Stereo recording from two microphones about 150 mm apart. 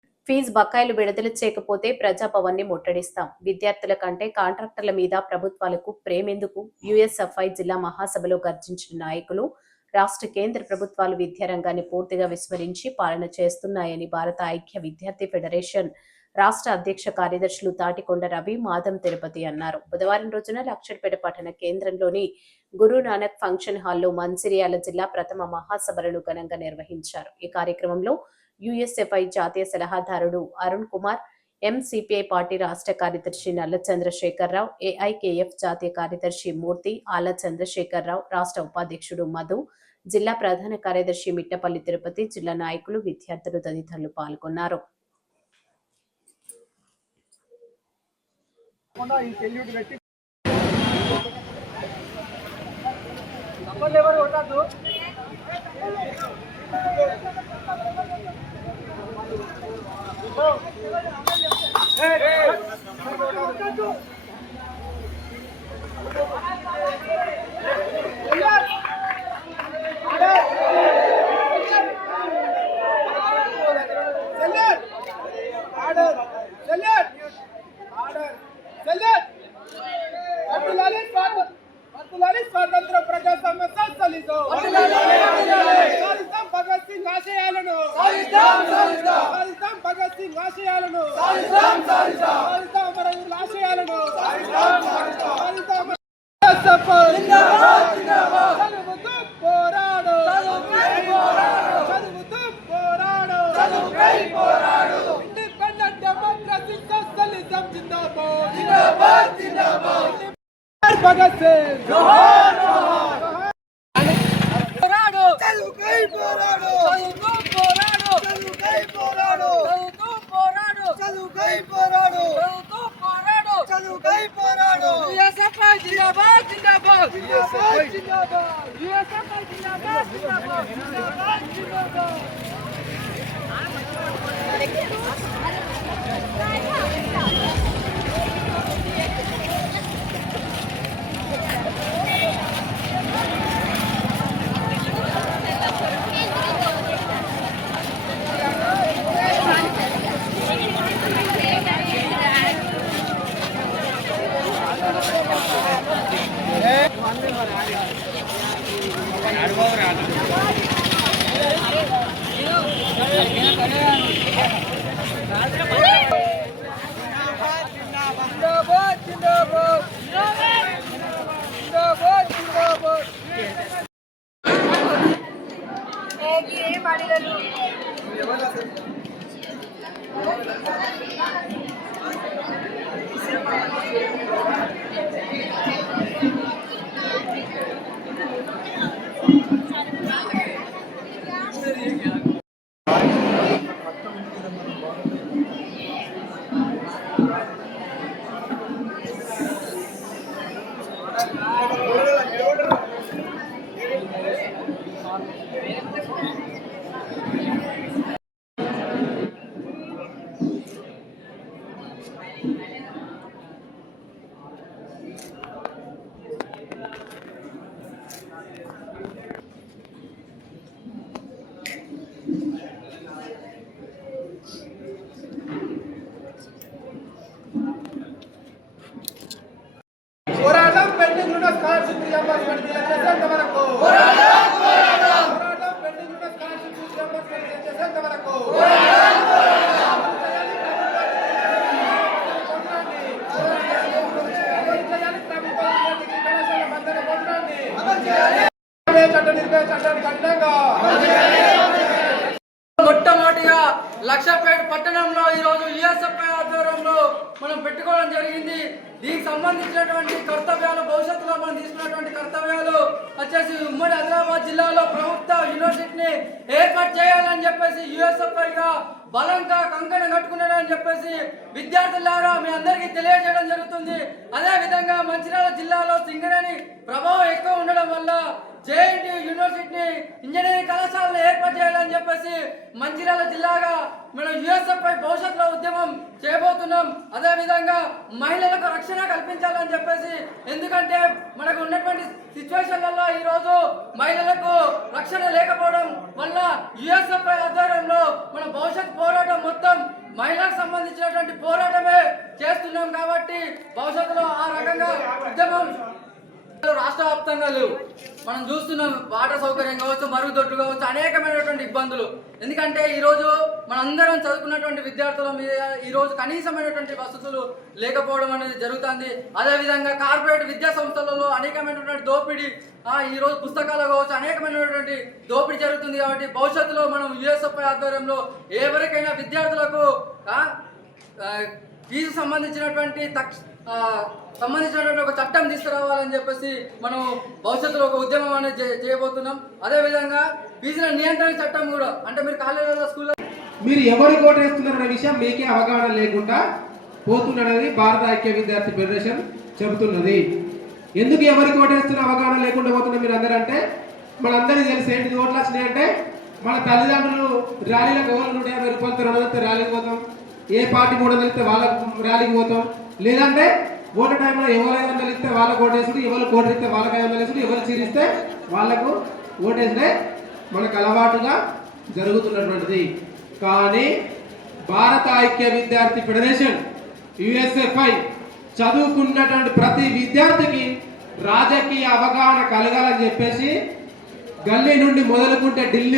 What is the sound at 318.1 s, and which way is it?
A man's voice, 30° right (ahead or behind).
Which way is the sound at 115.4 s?
85° right.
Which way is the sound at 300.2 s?
35° right (ahead or behind).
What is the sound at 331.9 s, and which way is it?
A man's voice, 25° right (ahead or behind).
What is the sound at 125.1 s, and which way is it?
Speech, 75° right (ahead or behind).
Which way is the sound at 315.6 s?
25° right (ahead or behind).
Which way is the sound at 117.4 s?
85° right.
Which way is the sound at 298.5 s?
30° right (ahead or behind).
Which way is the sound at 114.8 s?
50° right (ahead or behind).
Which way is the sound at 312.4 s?
35° right (ahead or behind).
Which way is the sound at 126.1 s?
65° right (ahead or behind).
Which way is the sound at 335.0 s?
30° right (ahead or behind).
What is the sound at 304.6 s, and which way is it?
A woman's voice, 25° right (ahead or behind).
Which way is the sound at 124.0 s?
90° right.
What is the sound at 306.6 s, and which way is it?
A woman's voice, 25° right (ahead or behind).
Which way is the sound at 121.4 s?
90° right.